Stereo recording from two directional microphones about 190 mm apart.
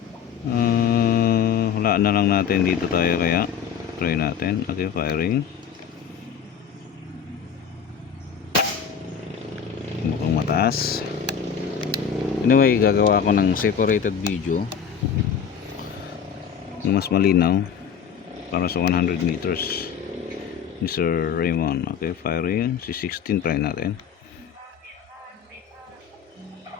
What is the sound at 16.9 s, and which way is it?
Speech, 55° left (ahead or behind).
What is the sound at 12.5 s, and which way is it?
Speech, 50° left (ahead or behind).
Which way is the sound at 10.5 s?
55° left (ahead or behind).